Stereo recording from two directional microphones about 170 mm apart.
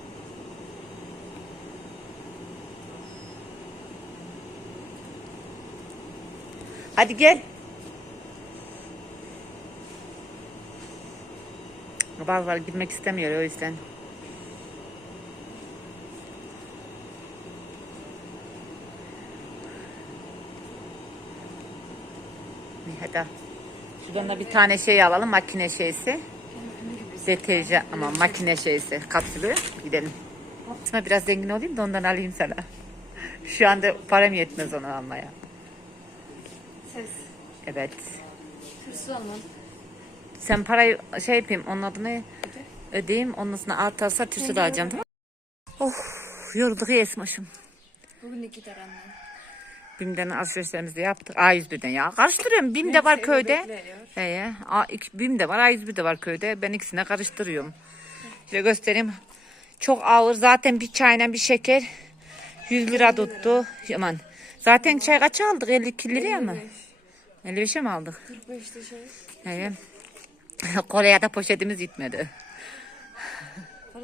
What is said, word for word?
Hadi gel. Bazıları gitmek istemiyor o yüzden. Hadi. Şuradan da bir tane şey alalım, makine şeysi. Deterjan ama makine şeysi, kapsülü. Gidelim. Biraz zengin olayım da ondan alayım sana. Şu anda param yetmez onu almaya. Ses. Evet. Hırsız olmam. Sen parayı şey yapayım, onun adını ödeyeyim, onun üstüne artarsa tüsü de alacağım, tamam mı? Of, yorulduk ya Esmaş'ım. Bugün iki tane. BİM'den alışverişlerimizi de yaptık. A yüz birden ya. Karıştırıyorum. BİM de var köyde. He, BİM de var, A yüz bir de var köyde. Ben ikisine karıştırıyorum. Şöyle göstereyim. Çok ağır. Zaten bir çayla bir şeker yüz lira tuttu. Aman. Zaten çay kaça aldık? elli iki liraya mı? elli beşe mi aldık? kırk beşte şey. Evet. Kore'ye de poşetimiz gitmedi.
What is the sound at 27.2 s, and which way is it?
A woman's voice, 15° right (ahead or behind).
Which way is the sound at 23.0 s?
15° right (ahead or behind).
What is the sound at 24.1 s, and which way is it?
A woman's voice, 35° right (ahead or behind).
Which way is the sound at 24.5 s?
20° right (ahead or behind).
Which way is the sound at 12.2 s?
10° right (ahead or behind).